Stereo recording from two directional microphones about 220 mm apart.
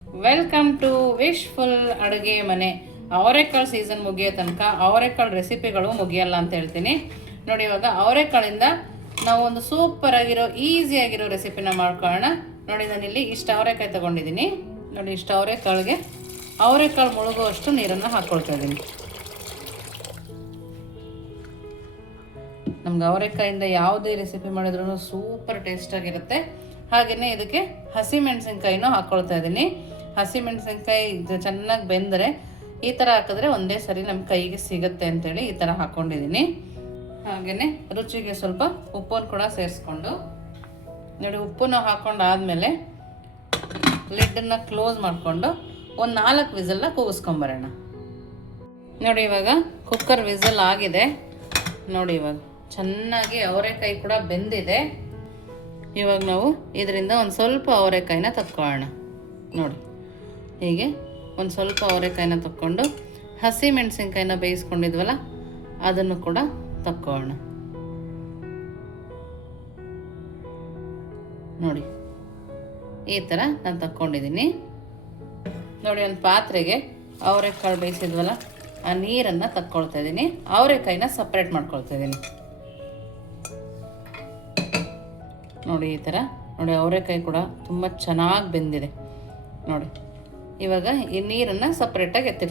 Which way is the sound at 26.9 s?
30° right (ahead or behind).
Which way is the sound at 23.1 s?
25° right (ahead or behind).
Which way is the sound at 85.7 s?
30° right (ahead or behind).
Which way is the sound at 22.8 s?
20° right (ahead or behind).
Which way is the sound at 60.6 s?
35° right (ahead or behind).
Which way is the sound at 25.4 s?
40° right (ahead or behind).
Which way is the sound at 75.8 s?
30° right (ahead or behind).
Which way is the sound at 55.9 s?
35° right (ahead or behind).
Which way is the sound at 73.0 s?
40° right (ahead or behind).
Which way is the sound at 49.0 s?
30° right (ahead or behind).